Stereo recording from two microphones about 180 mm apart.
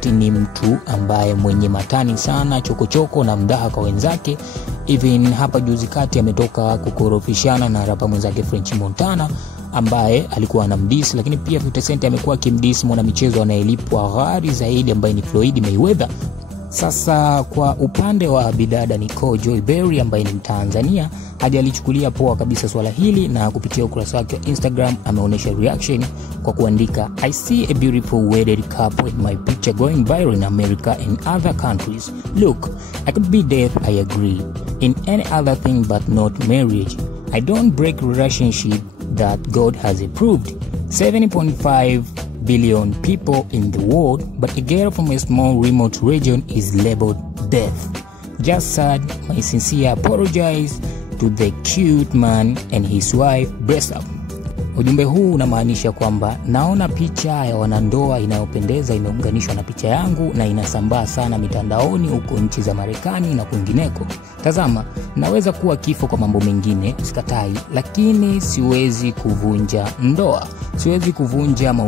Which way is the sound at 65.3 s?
40° left (ahead or behind).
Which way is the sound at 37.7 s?
40° left (ahead or behind).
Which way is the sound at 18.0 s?
45° left (ahead or behind).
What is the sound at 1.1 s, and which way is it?
Speech, 45° left (ahead or behind).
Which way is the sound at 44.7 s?
40° left (ahead or behind).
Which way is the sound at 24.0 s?
45° left (ahead or behind).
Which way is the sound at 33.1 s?
45° left (ahead or behind).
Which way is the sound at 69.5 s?
45° left (ahead or behind).